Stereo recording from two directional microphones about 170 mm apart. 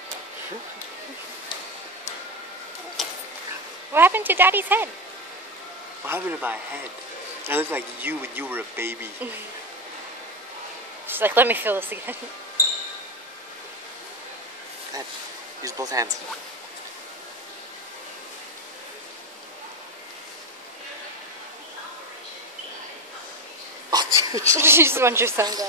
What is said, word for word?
What happened to Daddy's head? What happened to my head? I look like you when you were a baby. She's like, let me feel this again. Dad, use both hands. Oh, she just wants your son back.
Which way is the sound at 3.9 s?
10° right (ahead or behind).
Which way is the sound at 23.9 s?
20° right (ahead or behind).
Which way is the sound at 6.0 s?
10° right (ahead or behind).